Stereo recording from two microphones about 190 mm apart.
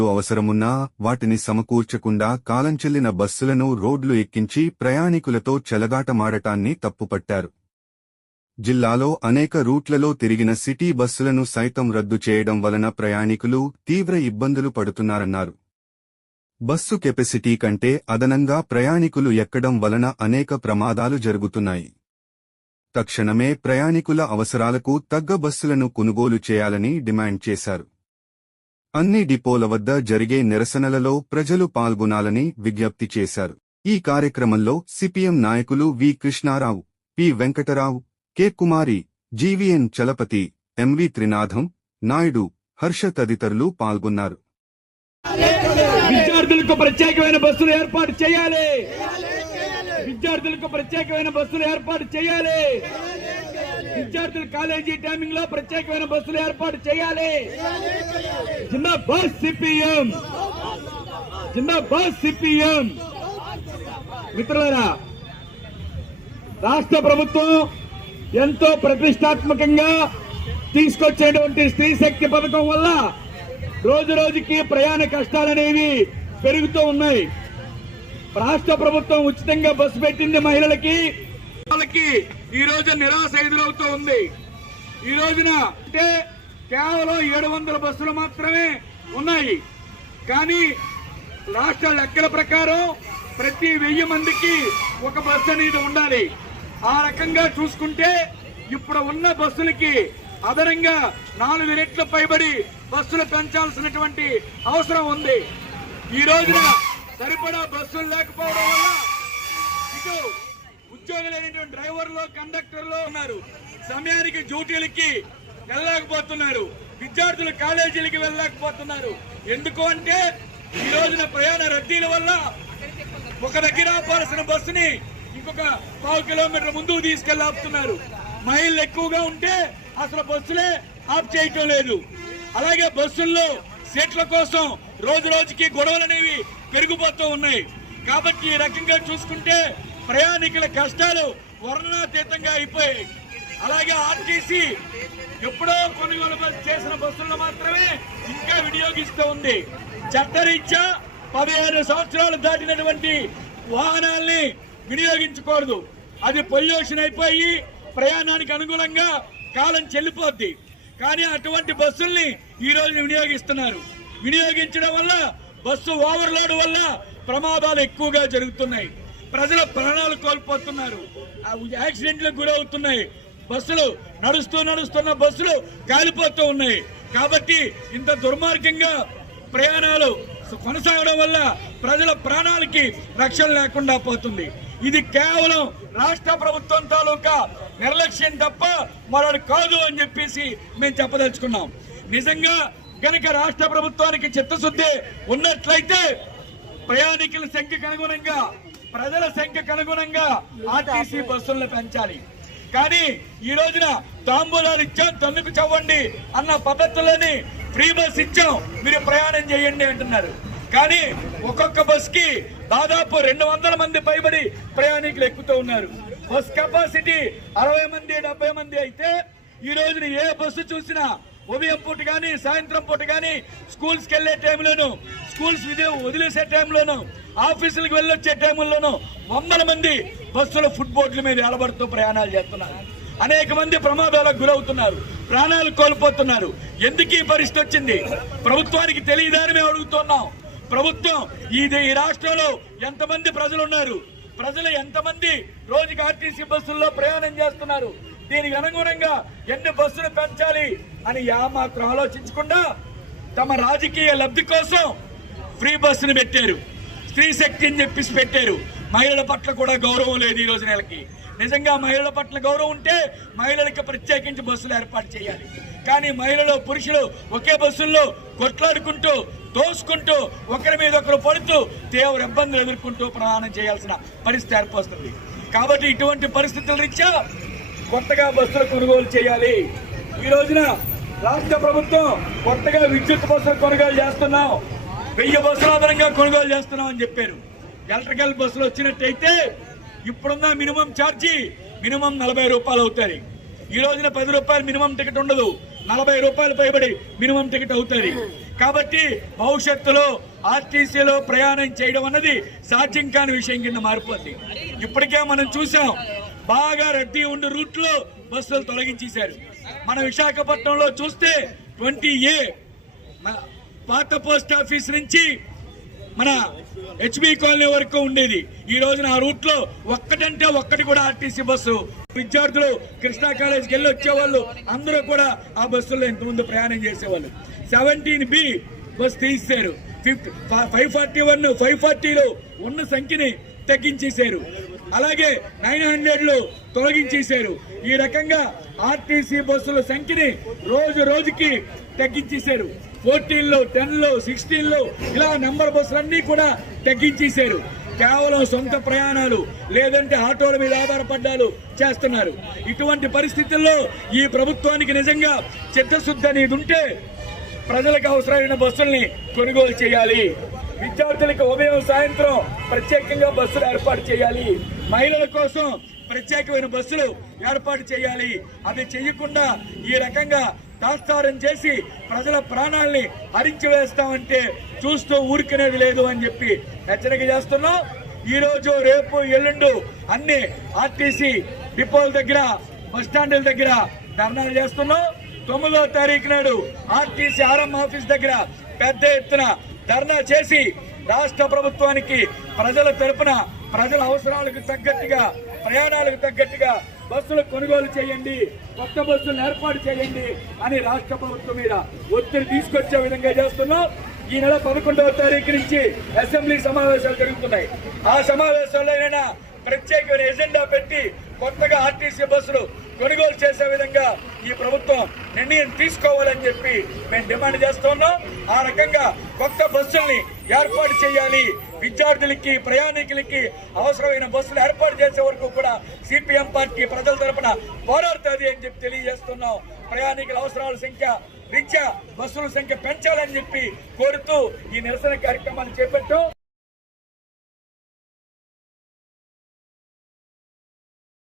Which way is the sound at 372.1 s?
35° left (ahead or behind).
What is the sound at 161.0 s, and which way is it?
A man's voice, 35° left (ahead or behind).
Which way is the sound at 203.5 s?
35° left (ahead or behind).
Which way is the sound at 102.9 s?
30° left (ahead or behind).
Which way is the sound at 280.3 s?
15° left (ahead or behind).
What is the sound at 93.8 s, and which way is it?
A man's voice, 30° left (ahead or behind).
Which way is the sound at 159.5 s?
35° left (ahead or behind).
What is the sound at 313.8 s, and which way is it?
A man's voice, 40° left (ahead or behind).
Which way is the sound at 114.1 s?
65° left (ahead or behind).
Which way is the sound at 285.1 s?
35° left (ahead or behind).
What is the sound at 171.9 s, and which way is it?
A man's voice, 70° left (ahead or behind).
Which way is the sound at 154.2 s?
70° left (ahead or behind).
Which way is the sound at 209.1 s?
35° left (ahead or behind).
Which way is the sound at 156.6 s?
65° left (ahead or behind).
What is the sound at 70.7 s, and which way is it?
Speech, 15° left (ahead or behind).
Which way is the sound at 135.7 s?
35° left (ahead or behind).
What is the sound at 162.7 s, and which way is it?
A man's voice, 35° left (ahead or behind).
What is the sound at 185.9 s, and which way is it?
A man's voice, 35° left (ahead or behind).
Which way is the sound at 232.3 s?
35° left (ahead or behind).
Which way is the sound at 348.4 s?
35° left (ahead or behind).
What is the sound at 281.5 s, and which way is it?
A man's voice, 35° left (ahead or behind).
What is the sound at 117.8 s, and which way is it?
A man's voice, 65° left (ahead or behind).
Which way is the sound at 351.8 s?
35° left (ahead or behind).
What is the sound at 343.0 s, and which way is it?
A man's voice, 35° left (ahead or behind).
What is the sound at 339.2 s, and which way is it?
A man's voice, 60° left (ahead or behind).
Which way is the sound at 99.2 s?
30° left (ahead or behind).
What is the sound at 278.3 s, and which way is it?
A man's voice, 40° left (ahead or behind).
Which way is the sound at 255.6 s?
35° left (ahead or behind).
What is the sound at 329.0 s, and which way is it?
A man's voice, 35° left (ahead or behind).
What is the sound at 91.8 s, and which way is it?
A man's voice, 30° left (ahead or behind).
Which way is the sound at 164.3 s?
70° left (ahead or behind).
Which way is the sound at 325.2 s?
35° left (ahead or behind).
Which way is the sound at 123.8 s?
35° left (ahead or behind).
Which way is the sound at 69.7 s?
15° left (ahead or behind).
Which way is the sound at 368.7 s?
40° left (ahead or behind).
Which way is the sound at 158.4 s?
65° left (ahead or behind).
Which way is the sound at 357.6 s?
45° left (ahead or behind).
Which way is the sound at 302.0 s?
35° left (ahead or behind).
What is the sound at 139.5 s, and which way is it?
A man's voice, 35° left (ahead or behind).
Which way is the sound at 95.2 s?
30° left (ahead or behind).